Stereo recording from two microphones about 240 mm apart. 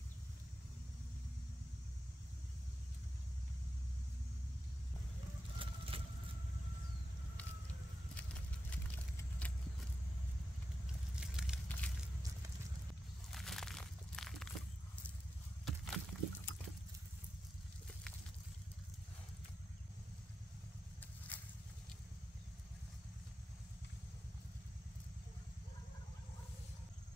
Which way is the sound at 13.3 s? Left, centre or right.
Centre.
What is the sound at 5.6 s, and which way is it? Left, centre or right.
Vehicle, right.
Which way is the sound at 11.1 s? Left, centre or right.
Centre.